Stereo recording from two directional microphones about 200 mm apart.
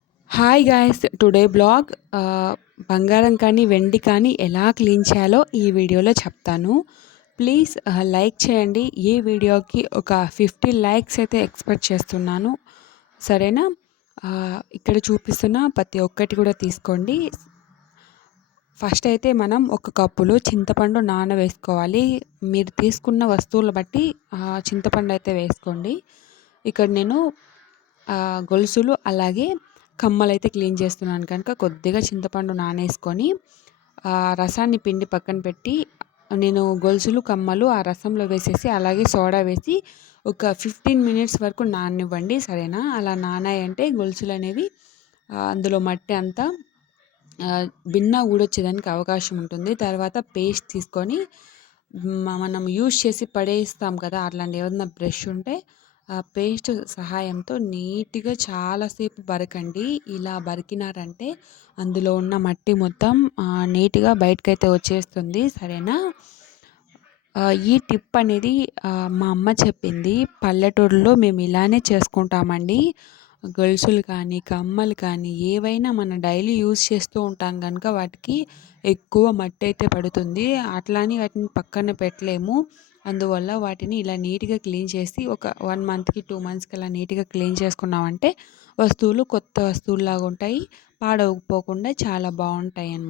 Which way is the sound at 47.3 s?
45° left (ahead or behind).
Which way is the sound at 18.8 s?
50° left (ahead or behind).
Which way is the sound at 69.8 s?
50° left (ahead or behind).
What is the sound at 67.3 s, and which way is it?
Speech, 50° left (ahead or behind).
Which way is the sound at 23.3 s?
50° left (ahead or behind).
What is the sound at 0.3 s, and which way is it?
Speech, 50° left (ahead or behind).